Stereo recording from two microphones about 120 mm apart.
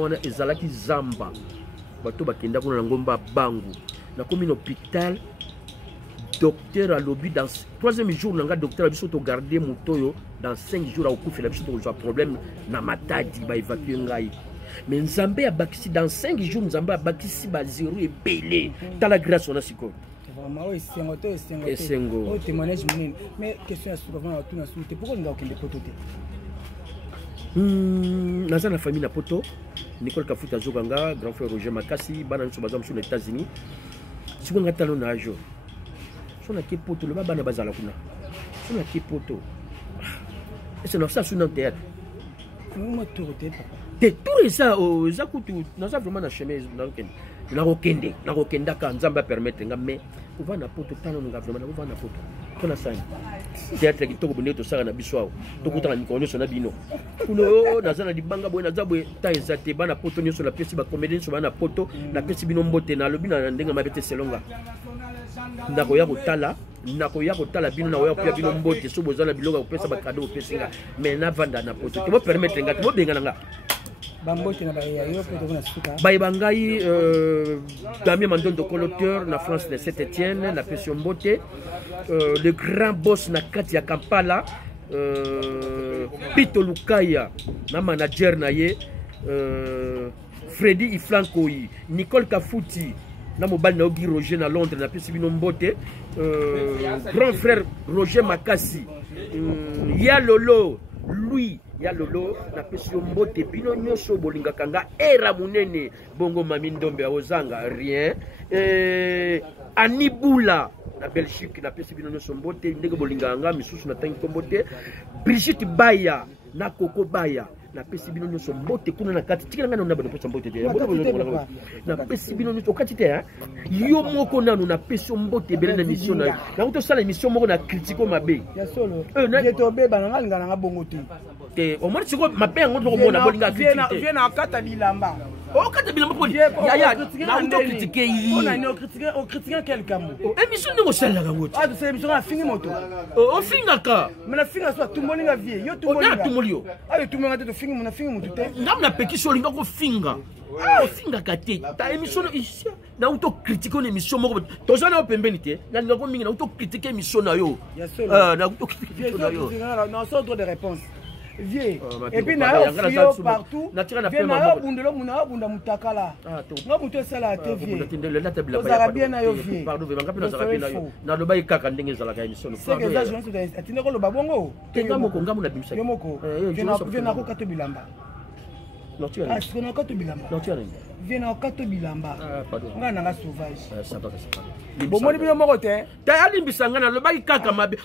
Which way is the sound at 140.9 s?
30° right (ahead or behind).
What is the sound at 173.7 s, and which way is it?
Speech, 5° left (ahead or behind).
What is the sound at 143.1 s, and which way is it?
Speech, 35° right (ahead or behind).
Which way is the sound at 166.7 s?
5° left (ahead or behind).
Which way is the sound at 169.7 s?
25° right (ahead or behind).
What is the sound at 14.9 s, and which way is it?
Speech, 5° right (ahead or behind).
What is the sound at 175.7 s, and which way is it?
Speech, 20° right (ahead or behind).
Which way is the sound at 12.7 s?
15° right (ahead or behind).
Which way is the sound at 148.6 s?
35° right (ahead or behind).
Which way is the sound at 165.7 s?
20° left (ahead or behind).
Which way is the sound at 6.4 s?
25° right (ahead or behind).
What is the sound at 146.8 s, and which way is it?
A man's voice, 10° left (ahead or behind).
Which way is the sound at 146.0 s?
30° right (ahead or behind).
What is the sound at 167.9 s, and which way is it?
Speech, 30° right (ahead or behind).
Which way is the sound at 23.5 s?
30° left (ahead or behind).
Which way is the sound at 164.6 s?
5° left (ahead or behind).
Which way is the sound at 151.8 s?
25° right (ahead or behind).